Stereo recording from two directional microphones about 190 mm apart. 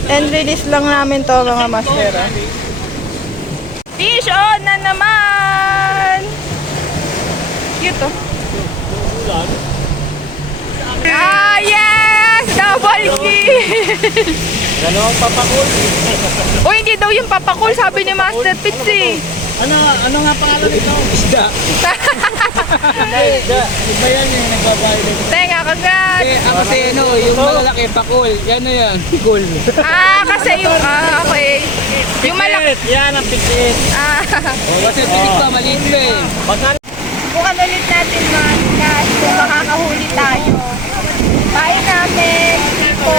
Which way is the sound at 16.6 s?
Centre (ahead or behind).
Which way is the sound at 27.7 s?
65° left (ahead or behind).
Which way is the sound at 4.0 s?
Centre (ahead or behind).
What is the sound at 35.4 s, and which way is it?
Speech, 60° left (ahead or behind).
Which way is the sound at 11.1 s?
Centre (ahead or behind).